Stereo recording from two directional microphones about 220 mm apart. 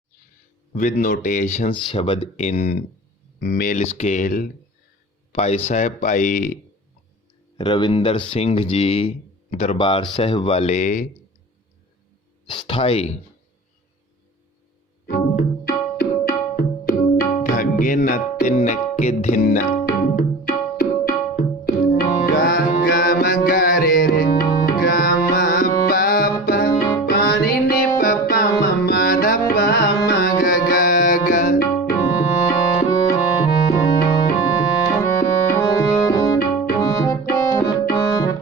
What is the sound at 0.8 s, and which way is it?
Speech, 35° left (ahead or behind).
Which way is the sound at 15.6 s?
45° left (ahead or behind).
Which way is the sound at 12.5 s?
20° left (ahead or behind).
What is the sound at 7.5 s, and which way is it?
Speech, 20° left (ahead or behind).